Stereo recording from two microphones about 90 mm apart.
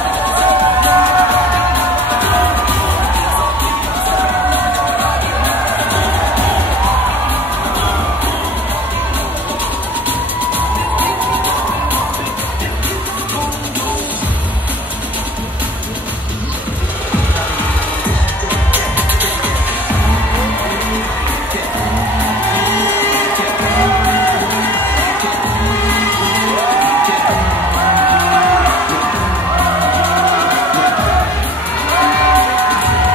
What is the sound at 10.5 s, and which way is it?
Music, 20° right (ahead or behind).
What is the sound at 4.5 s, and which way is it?
Music, 20° right (ahead or behind).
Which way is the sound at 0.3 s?
20° right (ahead or behind).